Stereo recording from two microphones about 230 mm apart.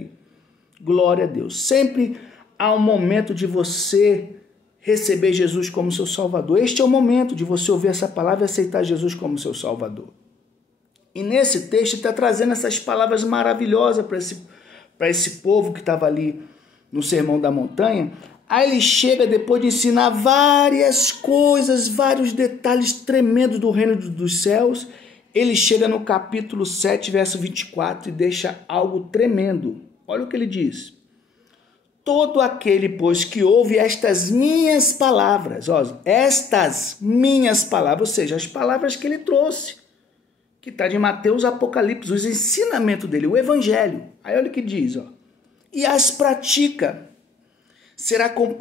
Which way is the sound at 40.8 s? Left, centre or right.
Centre.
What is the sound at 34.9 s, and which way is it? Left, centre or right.
Speech, centre.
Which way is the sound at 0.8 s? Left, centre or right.
Centre.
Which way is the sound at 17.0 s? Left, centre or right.
Centre.